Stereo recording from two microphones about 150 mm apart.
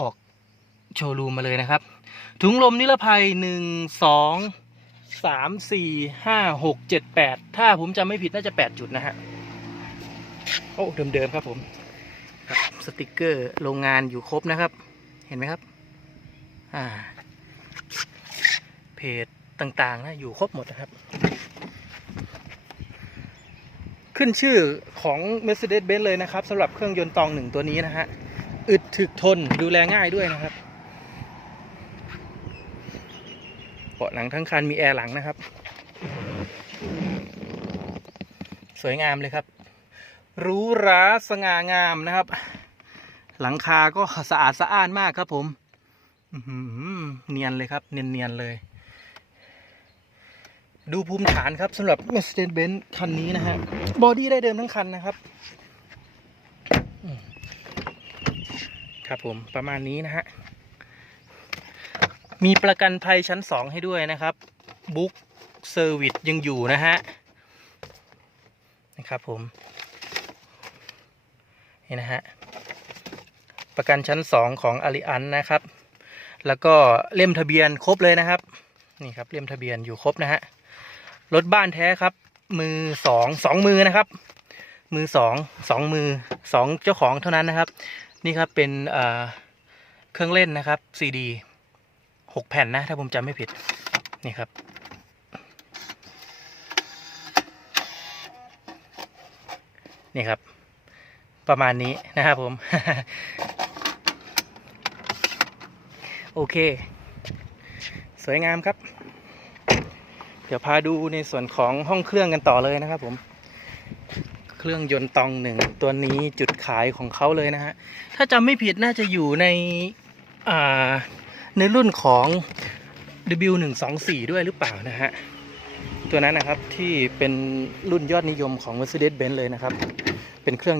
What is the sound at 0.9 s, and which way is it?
Speech, 10° left (ahead or behind).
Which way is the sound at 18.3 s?
20° right (ahead or behind).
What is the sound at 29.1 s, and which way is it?
Speech, 40° right (ahead or behind).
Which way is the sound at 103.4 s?
30° right (ahead or behind).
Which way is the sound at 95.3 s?
Centre (ahead or behind).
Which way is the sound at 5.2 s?
35° left (ahead or behind).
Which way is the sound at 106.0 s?
15° right (ahead or behind).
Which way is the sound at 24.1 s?
15° right (ahead or behind).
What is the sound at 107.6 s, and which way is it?
Speech, 10° right (ahead or behind).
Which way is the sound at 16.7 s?
10° right (ahead or behind).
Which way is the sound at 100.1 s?
10° right (ahead or behind).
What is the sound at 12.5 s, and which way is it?
Speech, 10° right (ahead or behind).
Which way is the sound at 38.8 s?
15° right (ahead or behind).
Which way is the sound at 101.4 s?
5° right (ahead or behind).